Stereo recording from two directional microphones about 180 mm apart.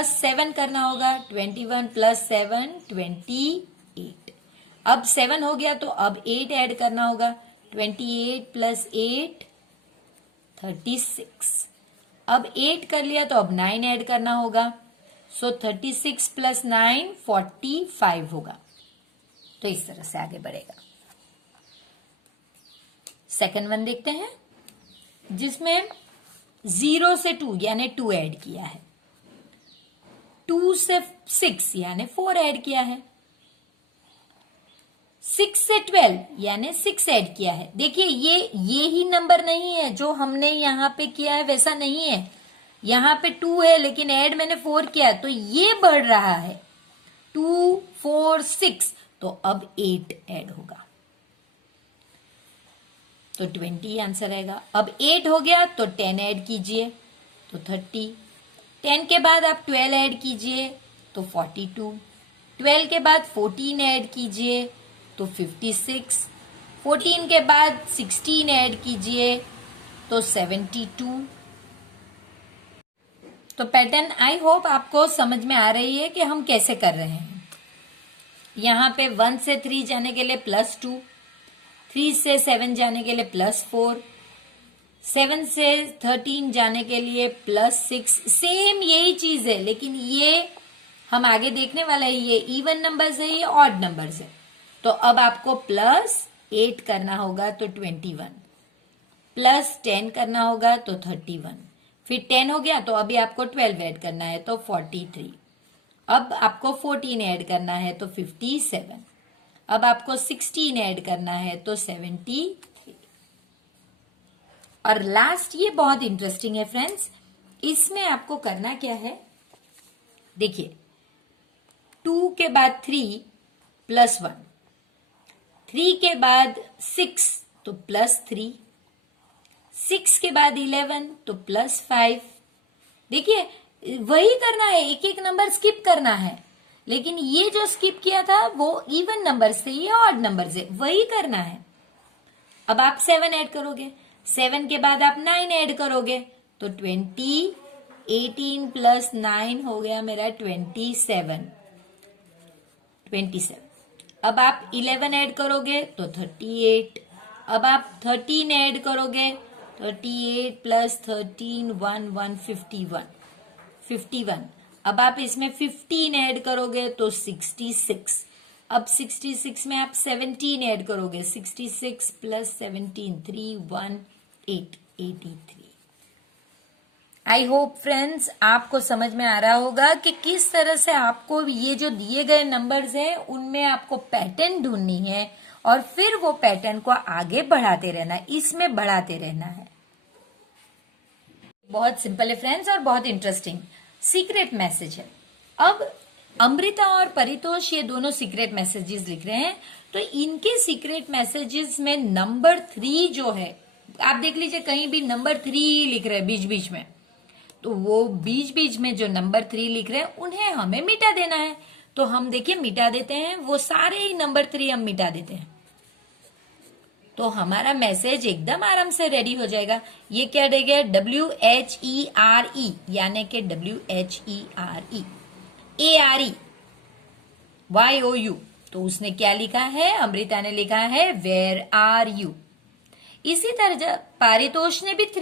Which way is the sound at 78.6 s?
30° right (ahead or behind).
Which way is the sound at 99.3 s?
35° right (ahead or behind).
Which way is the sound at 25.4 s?
25° right (ahead or behind).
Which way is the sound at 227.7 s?
30° right (ahead or behind).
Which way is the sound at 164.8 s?
35° right (ahead or behind).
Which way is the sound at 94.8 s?
35° right (ahead or behind).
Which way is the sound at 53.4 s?
30° right (ahead or behind).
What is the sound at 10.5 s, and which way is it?
A woman's voice, 30° right (ahead or behind).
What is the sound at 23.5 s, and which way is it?
A woman's voice, 25° right (ahead or behind).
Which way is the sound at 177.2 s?
20° right (ahead or behind).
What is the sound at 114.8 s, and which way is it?
A woman's voice, 20° right (ahead or behind).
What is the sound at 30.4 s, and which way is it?
A woman's voice, 30° right (ahead or behind).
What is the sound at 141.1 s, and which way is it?
A woman's voice, 35° right (ahead or behind).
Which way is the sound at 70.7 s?
25° right (ahead or behind).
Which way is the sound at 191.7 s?
30° right (ahead or behind).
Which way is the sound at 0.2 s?
30° right (ahead or behind).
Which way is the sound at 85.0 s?
30° right (ahead or behind).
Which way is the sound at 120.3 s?
40° right (ahead or behind).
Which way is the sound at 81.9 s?
35° right (ahead or behind).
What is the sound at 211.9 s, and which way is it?
A woman's voice, 45° right (ahead or behind).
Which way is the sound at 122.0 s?
35° right (ahead or behind).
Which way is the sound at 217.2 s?
35° right (ahead or behind).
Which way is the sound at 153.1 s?
35° right (ahead or behind).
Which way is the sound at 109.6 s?
30° right (ahead or behind).